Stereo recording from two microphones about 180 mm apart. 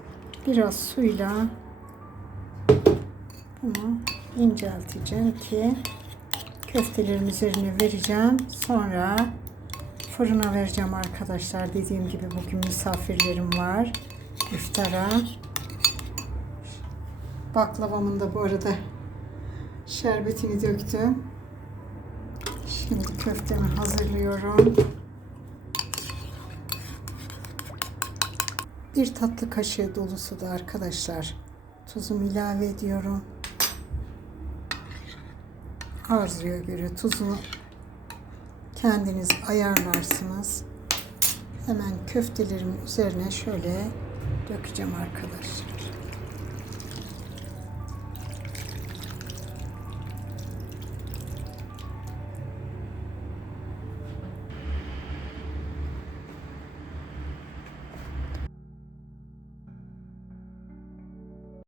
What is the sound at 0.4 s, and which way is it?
A woman's voice, 10° right (ahead or behind).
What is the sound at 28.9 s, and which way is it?
A woman's voice, 20° right (ahead or behind).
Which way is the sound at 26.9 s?
10° left (ahead or behind).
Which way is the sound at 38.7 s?
15° right (ahead or behind).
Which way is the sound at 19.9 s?
25° right (ahead or behind).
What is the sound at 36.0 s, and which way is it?
Speech, 15° right (ahead or behind).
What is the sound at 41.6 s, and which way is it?
A woman's voice, 20° right (ahead or behind).